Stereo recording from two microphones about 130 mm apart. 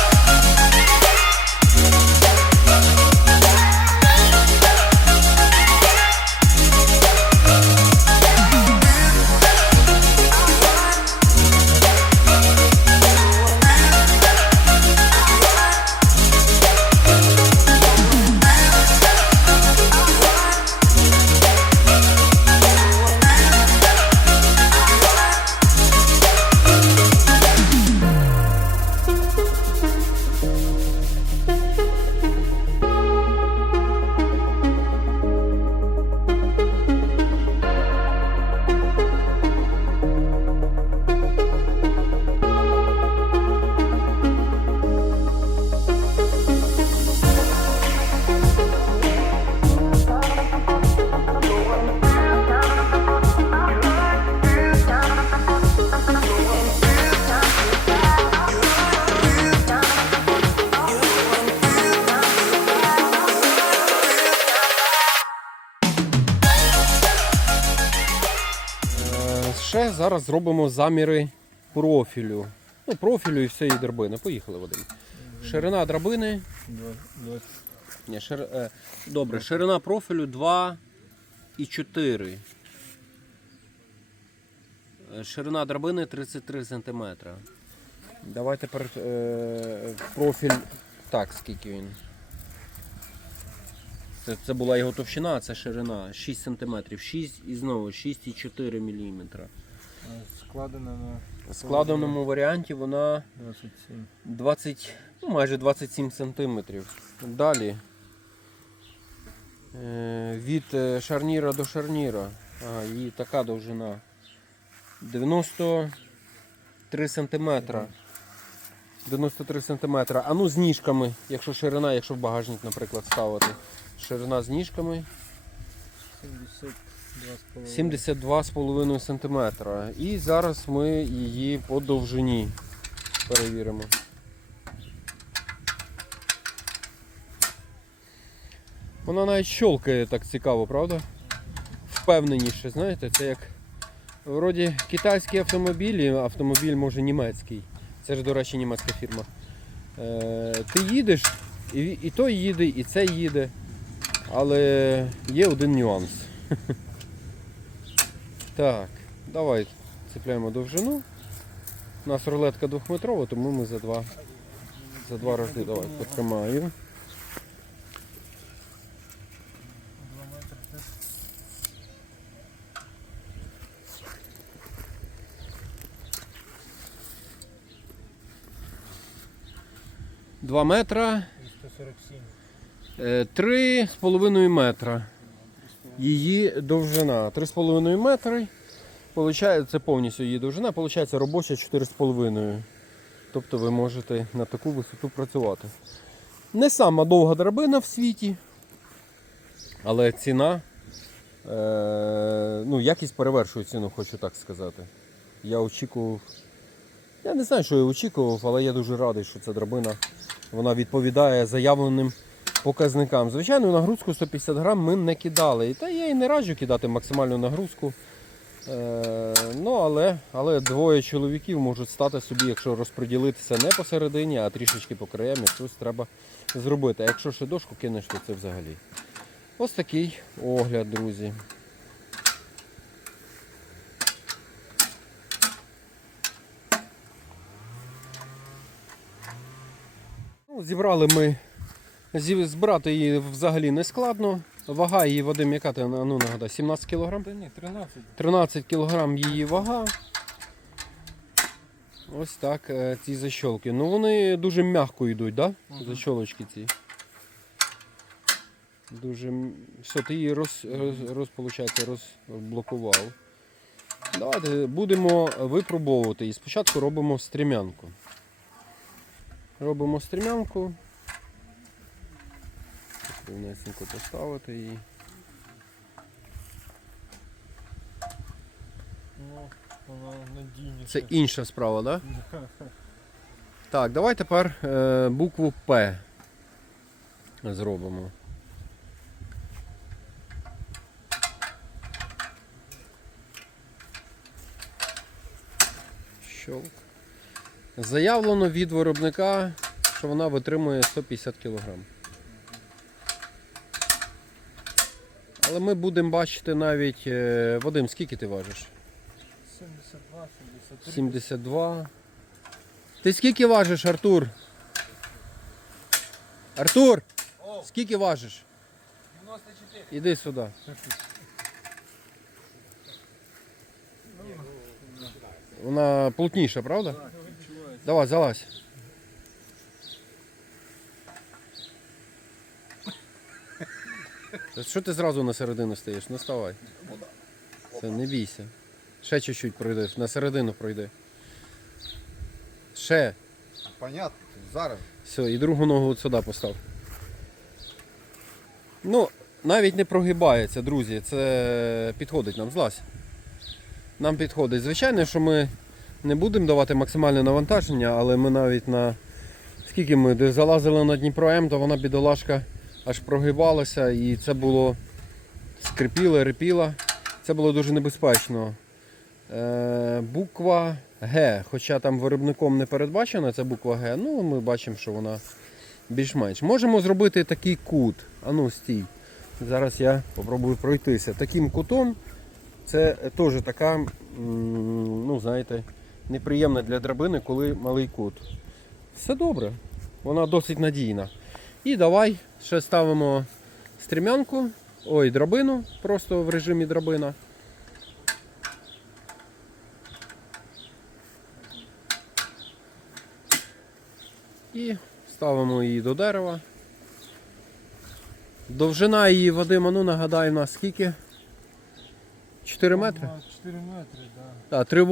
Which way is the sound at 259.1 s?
10° left (ahead or behind).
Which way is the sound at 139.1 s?
5° left (ahead or behind).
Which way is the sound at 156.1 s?
10° left (ahead or behind).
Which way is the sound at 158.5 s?
10° left (ahead or behind).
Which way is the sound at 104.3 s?
5° right (ahead or behind).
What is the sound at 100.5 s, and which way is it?
Speech, 10° right (ahead or behind).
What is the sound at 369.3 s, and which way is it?
Speech, 10° left (ahead or behind).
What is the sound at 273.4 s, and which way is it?
Speech, 15° left (ahead or behind).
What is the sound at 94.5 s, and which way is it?
Speech, centre (ahead or behind).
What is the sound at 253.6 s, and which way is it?
Speech, 5° left (ahead or behind).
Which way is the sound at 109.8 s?
5° left (ahead or behind).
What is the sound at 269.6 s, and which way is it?
Speech, 10° left (ahead or behind).